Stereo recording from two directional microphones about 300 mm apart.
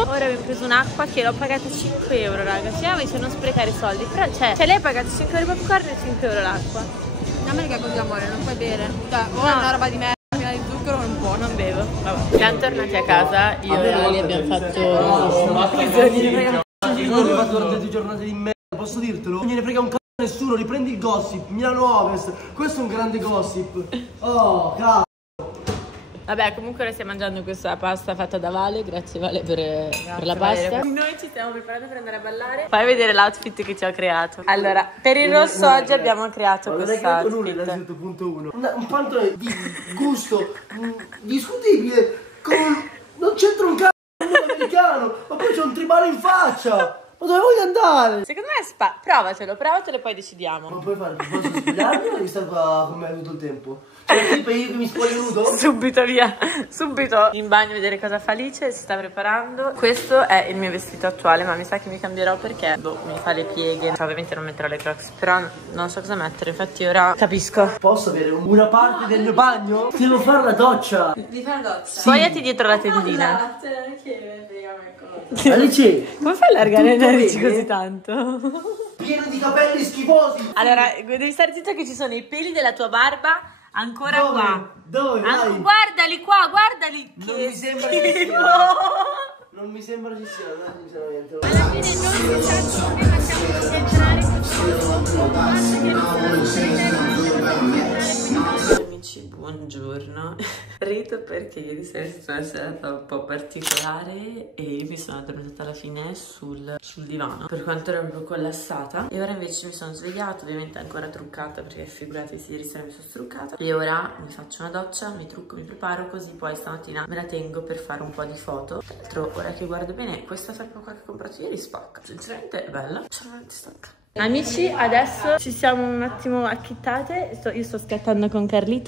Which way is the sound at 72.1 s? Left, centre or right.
Centre.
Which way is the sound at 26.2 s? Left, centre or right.
Centre.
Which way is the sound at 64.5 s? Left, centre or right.
Centre.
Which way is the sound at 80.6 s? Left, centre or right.
Right.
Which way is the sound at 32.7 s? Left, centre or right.
Centre.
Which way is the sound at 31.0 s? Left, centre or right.
Right.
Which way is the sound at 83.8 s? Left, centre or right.
Centre.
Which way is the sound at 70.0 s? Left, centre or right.
Left.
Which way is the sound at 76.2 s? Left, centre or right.
Centre.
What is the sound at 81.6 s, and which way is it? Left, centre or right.
A woman's voice, centre.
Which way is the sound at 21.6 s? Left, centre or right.
Centre.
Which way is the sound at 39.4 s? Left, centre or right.
Centre.